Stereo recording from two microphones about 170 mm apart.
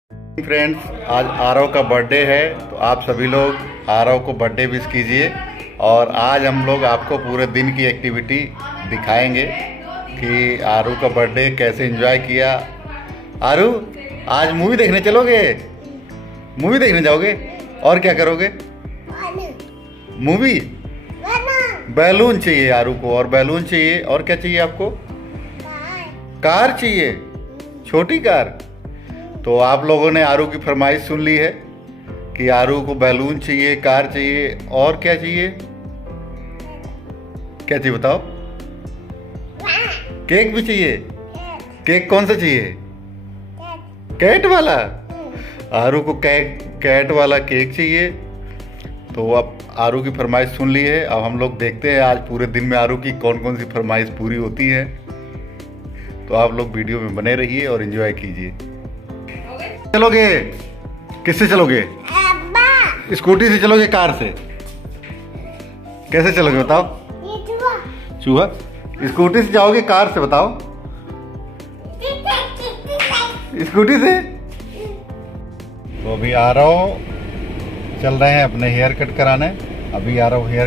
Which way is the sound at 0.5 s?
15° right (ahead or behind).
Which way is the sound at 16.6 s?
20° right (ahead or behind).